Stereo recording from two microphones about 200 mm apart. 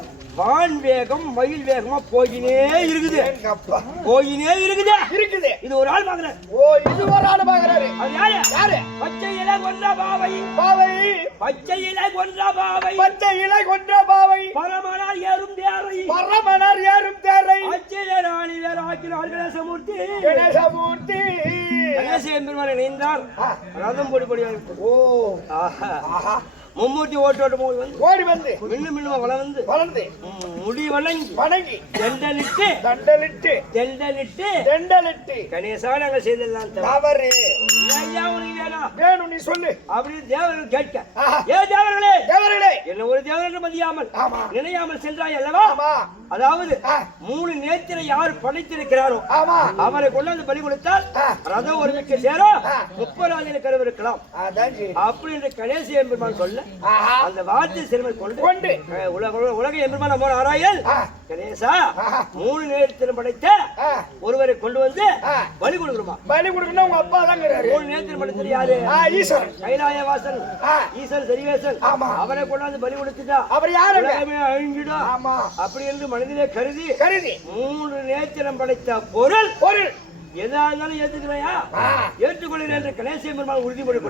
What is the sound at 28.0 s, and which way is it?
Speech, 20° left (ahead or behind).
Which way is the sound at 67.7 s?
5° right (ahead or behind).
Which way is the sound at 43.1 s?
5° right (ahead or behind).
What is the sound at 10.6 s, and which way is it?
Music, 25° left (ahead or behind).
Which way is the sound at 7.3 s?
20° left (ahead or behind).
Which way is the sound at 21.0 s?
20° left (ahead or behind).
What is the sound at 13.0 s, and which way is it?
Music, 20° left (ahead or behind).